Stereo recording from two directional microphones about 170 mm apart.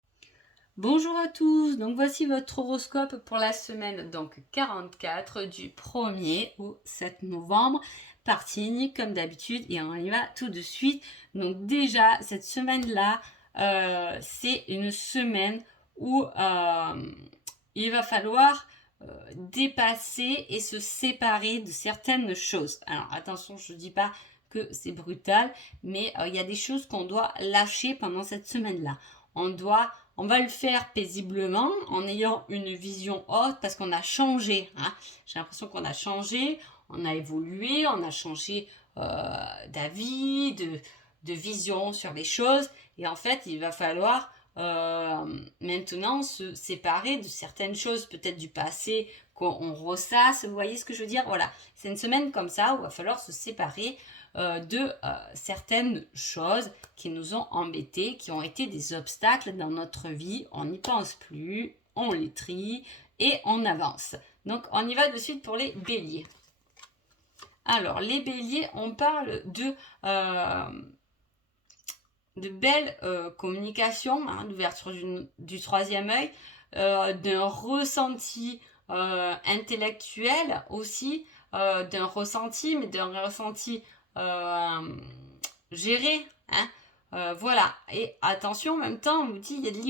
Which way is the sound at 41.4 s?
50° left (ahead or behind).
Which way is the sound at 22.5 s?
40° left (ahead or behind).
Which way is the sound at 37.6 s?
45° left (ahead or behind).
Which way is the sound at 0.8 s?
40° left (ahead or behind).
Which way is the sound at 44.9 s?
40° left (ahead or behind).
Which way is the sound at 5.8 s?
30° left (ahead or behind).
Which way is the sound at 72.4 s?
45° left (ahead or behind).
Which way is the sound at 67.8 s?
40° left (ahead or behind).